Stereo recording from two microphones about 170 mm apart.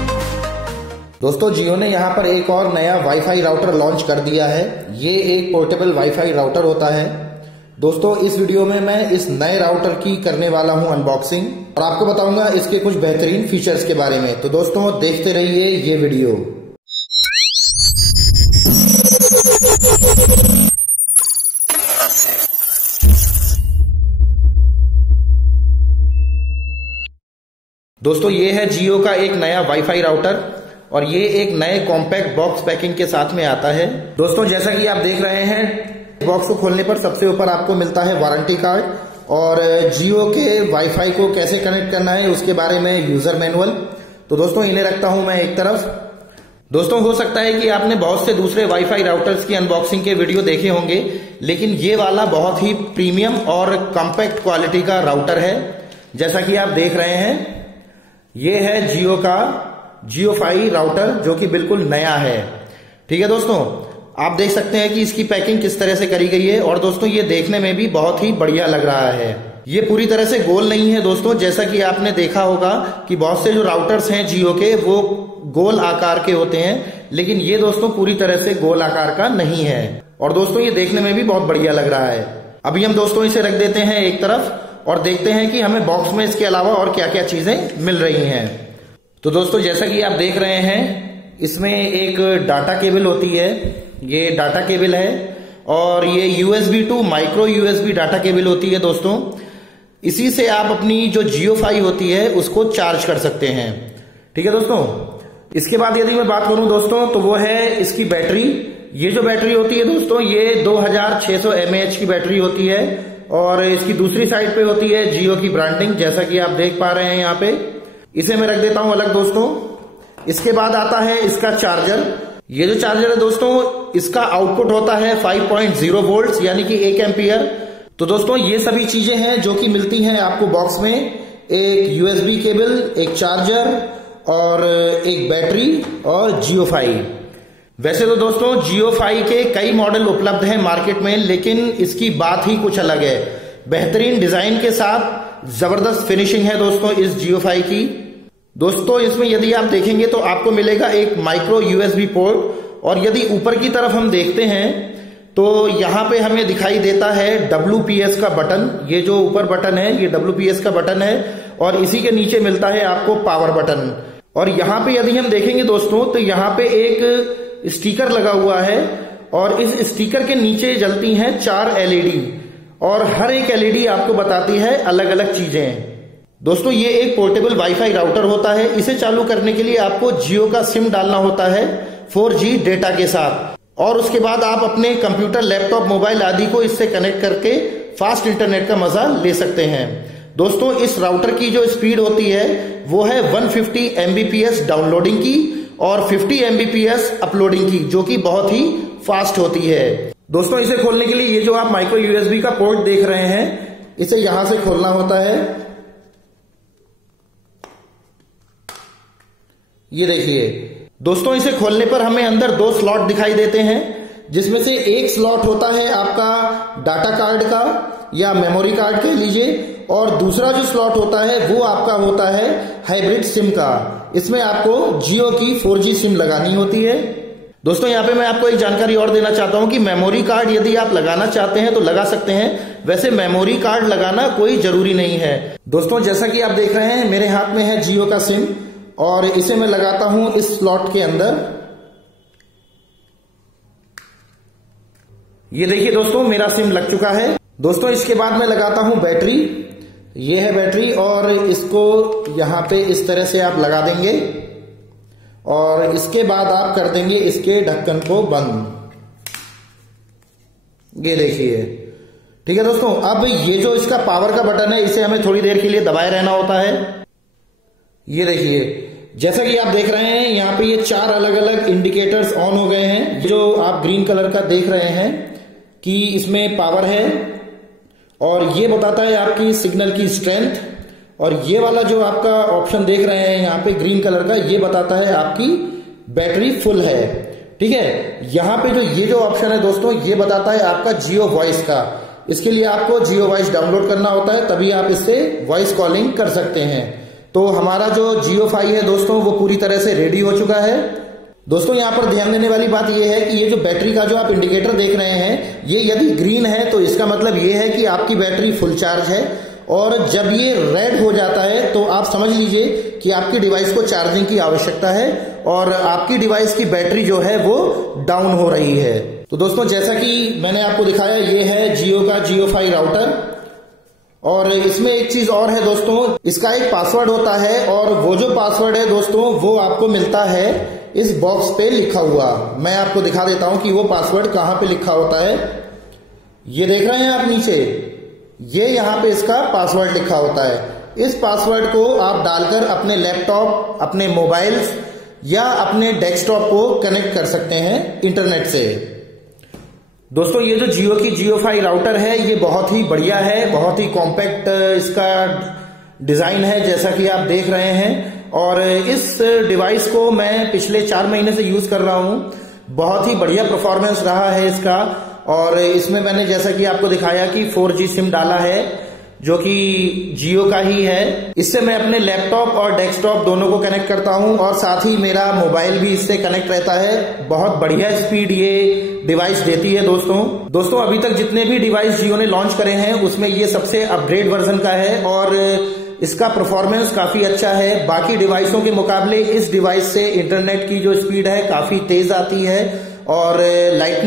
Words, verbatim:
दोस्तों जियो ने यहाँ पर एक और नया वाईफाई राउटर लॉन्च कर दिया है। ये एक पोर्टेबल वाईफाई राउटर होता है। दोस्तों इस वीडियो में मैं इस नए राउटर की करने वाला हूँ अनबॉक्सिंग और आपको बताऊंगा इसके कुछ बेहतरीन फीचर्स के बारे में। तो दोस्तों देखते रहिए ये वीडियो। दोस्तों ये है जियो का एक नया वाईफाई राउटर और ये एक नए कॉम्पैक्ट बॉक्स पैकिंग के साथ में आता है। दोस्तों जैसा कि आप देख रहे हैं, बॉक्स को खोलने पर सबसे ऊपर आपको मिलता है वारंटी कार्ड और जियो के वाईफाई को कैसे कनेक्ट करना है उसके बारे में यूजर मैनुअल। तो दोस्तों इन्हें रखता हूं मैं एक तरफ। दोस्तों हो सकता है कि आपने बहुत से दूसरे वाईफाई राउटर्स की अनबॉक्सिंग के वीडियो देखे होंगे, लेकिन ये वाला बहुत ही प्रीमियम और कॉम्पैक्ट क्वालिटी का राउटर है। जैसा कि आप देख रहे हैं, ये है जियो का जियोफाई राउटर जो कि बिल्कुल नया है। ठीक है दोस्तों, आप देख सकते हैं कि इसकी पैकिंग किस तरह से करी गई है और दोस्तों ये देखने में भी बहुत ही बढ़िया लग रहा है। ये पूरी तरह से गोल नहीं है दोस्तों, जैसा कि आपने देखा होगा कि बहुत से जो राउटर्स हैं जियो के वो गोल आकार के होते हैं, लेकिन ये दोस्तों पूरी तरह से गोल आकार का नहीं है और दोस्तों ये देखने में भी बहुत बढ़िया लग रहा है। अभी हम दोस्तों इसे रख देते हैं एक तरफ और देखते हैं कि हमें बॉक्स में इसके अलावा और क्या क्या चीजें मिल रही हैं। तो दोस्तों जैसा कि आप देख रहे हैं, इसमें एक डाटा केबल होती है। ये डाटा केबल है और ये USB to micro USB data cable होती है दोस्तों। इसी से आप अपनी जो जियोफाई होती है उसको चार्ज कर सकते हैं। ठीक है दोस्तों, इसके बाद यदि मैं बात करूं दोस्तों तो वो है इसकी बैटरी। ये जो बैटरी होती है दोस्तों ये दो हजार छह सौ एम ए एच की बैटरी होती है और इसकी दूसरी साइड पे होती है जियो की ब्रांडिंग, जैसा कि आप देख पा रहे हैं यहाँ पे। इसे मैं रख देता हूं अलग दोस्तों। इसके बाद आता है इसका चार्जर। ये जो चार्जर है दोस्तों, इसका आउटपुट होता है फाइव पॉइंट ज़ीरो वोल्ट्स यानी कि एक एम्पियर। तो दोस्तों ये सभी चीजें हैं जो कि मिलती हैं आपको बॉक्स में। एक यूएसबी केबल, एक चार्जर और एक बैटरी और जियोफाई। वैसे तो दोस्तों जियोफाई के कई मॉडल उपलब्ध हैं मार्केट में, लेकिन इसकी बात ही कुछ अलग है। बेहतरीन डिजाइन के साथ जबरदस्त फिनिशिंग है दोस्तों इस जियोफाई की। दोस्तों इसमें यदि आप देखेंगे तो आपको मिलेगा एक माइक्रो यूएसबी पोर्ट और यदि ऊपर की तरफ हम देखते हैं तो यहां पे हमें दिखाई देता है डब्ल्यू पी एस का बटन। ये जो ऊपर बटन है ये डब्ल्यू पी एस का बटन है और इसी के नीचे मिलता है आपको पावर बटन। और यहां पे यदि हम देखेंगे दोस्तों तो यहां पे एक स्टिकर लगा हुआ है और इस स्टिकर के नीचे जलती हैं चार एलईडी और हर एक एलईडी आपको बताती है अलग अलग चीजें। दोस्तों ये एक पोर्टेबल वाईफाई राउटर होता है। इसे चालू करने के लिए आपको जियो का सिम डालना होता है फोर जी डेटा के साथ और उसके बाद आप अपने कंप्यूटर, लैपटॉप, मोबाइल आदि को इससे कनेक्ट करके फास्ट इंटरनेट का मजा ले सकते हैं। दोस्तों इस राउटर की जो स्पीड होती है वो है one fifty M B P S downloading की और fifty M B P S uploading की, जो कि बहुत ही फास्ट होती है। दोस्तों इसे खोलने के लिए ये जो आप माइक्रो यूएसबी का पोर्ट देख रहे हैं, इसे यहां से खोलना होता है ये देखिए दोस्तों, इसे खोलने पर हमें अंदर दो स्लॉट दिखाई देते हैं, जिसमें से एक स्लॉट होता है आपका डाटा कार्ड का या मेमोरी कार्ड कह लीजिए, और दूसरा जो स्लॉट होता है वो आपका होता है हाइब्रिड सिम का। इसमें आपको जियो की फोर जी सिम लगानी होती है। दोस्तों यहाँ पे मैं आपको एक जानकारी और देना चाहता हूं कि मेमोरी कार्ड यदि आप लगाना चाहते हैं तो लगा सकते हैं, वैसे मेमोरी कार्ड लगाना कोई जरूरी नहीं है। दोस्तों जैसा कि आप देख रहे हैं मेरे हाथ में है जियो का सिम, और इसे मैं लगाता हूं इस स्लॉट के अंदर। ये देखिए दोस्तों, मेरा सिम लग चुका है। दोस्तों इसके बाद मैं लगाता हूं बैटरी। ये है बैटरी, और इसको यहां पे इस तरह से आप लगा देंगे, और इसके बाद आप कर देंगे इसके ढक्कन को बंद। ये देखिए, ठीक है दोस्तों। अब ये जो इसका पावर का बटन है, इसे हमें थोड़ी देर के लिए दबाए रहना होता है। ये देखिए, जैसा कि आप देख रहे हैं यहाँ पे ये चार अलग अलग इंडिकेटर्स ऑन हो गए हैं। जो आप ग्रीन कलर का देख रहे हैं कि इसमें पावर है, और ये बताता है आपकी सिग्नल की स्ट्रेंथ, और ये वाला जो आपका ऑप्शन देख रहे हैं यहाँ पे ग्रीन कलर का, ये बताता है आपकी बैटरी फुल है। ठीक है, यहाँ पे जो ये जो ऑप्शन है दोस्तों, ये बताता है आपका जियो वॉइस का। इसके लिए आपको जियो वॉइस डाउनलोड करना होता है, तभी आप इससे वॉइस कॉलिंग कर सकते हैं। तो हमारा जो जियो फाइव है दोस्तों, वो पूरी तरह से रेडी हो चुका है। दोस्तों यहाँ पर ध्यान देने वाली बात यह है कि ये जो बैटरी का जो आप इंडिकेटर देख रहे हैं, ये यदि ग्रीन है तो इसका मतलब ये है कि आपकी बैटरी फुल चार्ज है, और जब ये रेड हो जाता है तो आप समझ लीजिए कि आपकी डिवाइस को चार्जिंग की आवश्यकता है, और आपकी डिवाइस की बैटरी जो है वो डाउन हो रही है। तो दोस्तों जैसा कि मैंने आपको दिखाया, ये है जियो का जियो फाइव राउटर, और इसमें एक चीज और है दोस्तों, इसका एक पासवर्ड होता है, और वो जो पासवर्ड है दोस्तों वो आपको मिलता है इस बॉक्स पे लिखा हुआ। मैं आपको दिखा देता हूं कि वो पासवर्ड कहां पे लिखा होता है। ये देख रहे हैं आप नीचे, ये यहां पे इसका पासवर्ड लिखा होता है। इस पासवर्ड को आप डालकर अपने लैपटॉप, अपने मोबाइल्स या अपने डेस्कटॉप को कनेक्ट कर सकते हैं इंटरनेट से। दोस्तों ये जो जियो की जियो फाइव राउटर है, ये बहुत ही बढ़िया है, बहुत ही कॉम्पैक्ट इसका डिजाइन है जैसा कि आप देख रहे हैं। और इस डिवाइस को मैं पिछले चार महीने से यूज कर रहा हूं, बहुत ही बढ़िया परफॉर्मेंस रहा है इसका। और इसमें मैंने जैसा कि आपको दिखाया कि फोर जी सिम डाला है, जो कि जियो का ही है। इससे मैं अपने लैपटॉप और डेस्कटॉप दोनों को कनेक्ट करता हूं, और साथ ही मेरा मोबाइल भी इससे कनेक्ट रहता है। बहुत बढ़िया स्पीड ये डिवाइस देती है दोस्तों। दोस्तों अभी तक जितने भी डिवाइस जियो ने लॉन्च करे हैं, उसमें ये सबसे अपग्रेड वर्जन का है, और इसका परफॉर्मेंस काफी अच्छा है। बाकी डिवाइसों के मुकाबले इस डिवाइस से इंटरनेट की जो स्पीड है काफी तेज आती है, और लाइट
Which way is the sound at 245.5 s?
10° right (ahead or behind).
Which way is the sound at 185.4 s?
Centre (ahead or behind).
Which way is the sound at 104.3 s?
10° right (ahead or behind).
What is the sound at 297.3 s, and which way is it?
A man's voice, 20° right (ahead or behind).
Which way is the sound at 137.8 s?
Centre (ahead or behind).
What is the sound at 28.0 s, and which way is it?
A man's voice, centre (ahead or behind).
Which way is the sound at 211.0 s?
Centre (ahead or behind).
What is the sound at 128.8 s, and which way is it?
A man's voice, 25° right (ahead or behind).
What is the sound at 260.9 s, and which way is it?
A man's voice, 20° right (ahead or behind).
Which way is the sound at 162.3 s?
10° right (ahead or behind).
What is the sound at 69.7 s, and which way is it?
A man's voice, centre (ahead or behind).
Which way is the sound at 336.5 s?
30° right (ahead or behind).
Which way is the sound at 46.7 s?
Centre (ahead or behind).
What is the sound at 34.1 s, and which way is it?
A man's voice, 15° right (ahead or behind).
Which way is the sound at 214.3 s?
30° right (ahead or behind).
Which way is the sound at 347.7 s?
25° right (ahead or behind).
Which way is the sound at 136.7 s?
10° right (ahead or behind).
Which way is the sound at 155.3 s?
5° left (ahead or behind).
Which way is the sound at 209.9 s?
25° right (ahead or behind).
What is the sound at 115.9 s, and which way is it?
A man's voice, 10° right (ahead or behind).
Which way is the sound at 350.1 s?
10° right (ahead or behind).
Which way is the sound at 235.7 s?
15° right (ahead or behind).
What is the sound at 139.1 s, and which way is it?
A man's voice, centre (ahead or behind).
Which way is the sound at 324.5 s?
25° right (ahead or behind).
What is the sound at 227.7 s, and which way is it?
A man's voice, centre (ahead or behind).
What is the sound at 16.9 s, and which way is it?
Music, centre (ahead or behind).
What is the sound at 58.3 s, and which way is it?
A man's voice, 10° right (ahead or behind).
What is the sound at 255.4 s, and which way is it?
A man's voice, 30° right (ahead or behind).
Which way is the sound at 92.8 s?
10° right (ahead or behind).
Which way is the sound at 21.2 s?
Centre (ahead or behind).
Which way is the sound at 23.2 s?
Centre (ahead or behind).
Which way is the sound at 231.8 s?
Centre (ahead or behind).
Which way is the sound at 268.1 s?
20° right (ahead or behind).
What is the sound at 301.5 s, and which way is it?
A man's voice, 25° right (ahead or behind).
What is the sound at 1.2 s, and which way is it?
A man's voice, 20° right (ahead or behind).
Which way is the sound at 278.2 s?
35° right (ahead or behind).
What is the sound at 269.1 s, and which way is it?
A man's voice, 35° right (ahead or behind).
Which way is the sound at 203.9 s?
25° right (ahead or behind).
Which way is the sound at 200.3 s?
15° right (ahead or behind).